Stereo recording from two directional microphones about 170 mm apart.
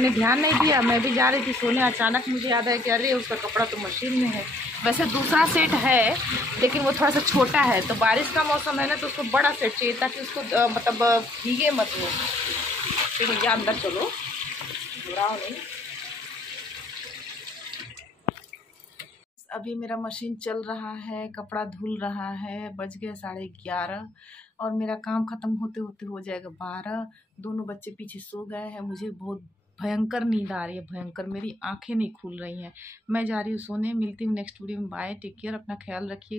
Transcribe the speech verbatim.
मैंने ध्यान नहीं दिया, मैं भी जा रही थी सोने, अचानक मुझे याद आया कि अरे उसका कपड़ा तो मशीन में है। वैसे दूसरा सेट है लेकिन वो थोड़ा सा छोटा है, तो बारिश का मौसम है ना तो उसको बड़ा सेट चाहिए ताकि उसको आ, मतलब भीगे मत वो। फिर भैया अंदर चलो, घबराओ नहीं। अभी मेरा मशीन चल रहा है, कपड़ा धुल रहा है, बज गए साढ़े ग्यारह और मेरा काम ख़त्म होते होते हो जाएगा बारह। दोनों बच्चे पीछे सो गए हैं, मुझे बहुत भयंकर नींद आ रही है, भयंकर, मेरी आंखें नहीं खुल रही हैं। मैं जा रही हूँ सोने, मिलती हूँ नेक्स्ट वीडियो में, बाय, टेक केयर, अपना ख्याल रखिए।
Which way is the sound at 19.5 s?
5° left (ahead or behind).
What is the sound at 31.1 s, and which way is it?
Speech, centre (ahead or behind).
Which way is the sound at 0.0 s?
15° right (ahead or behind).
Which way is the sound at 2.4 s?
20° right (ahead or behind).